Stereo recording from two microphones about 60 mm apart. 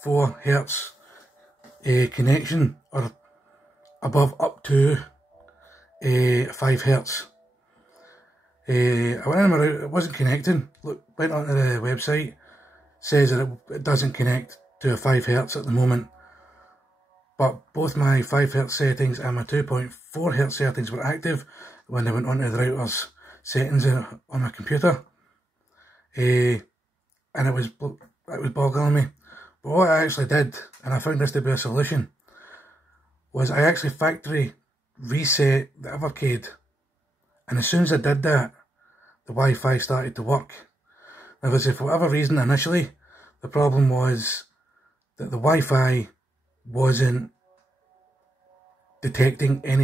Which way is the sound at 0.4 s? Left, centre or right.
Left.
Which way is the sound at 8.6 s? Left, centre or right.
Left.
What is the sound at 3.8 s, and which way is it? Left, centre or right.
Speech, left.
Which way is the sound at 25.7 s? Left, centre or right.
Left.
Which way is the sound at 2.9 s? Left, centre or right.
Left.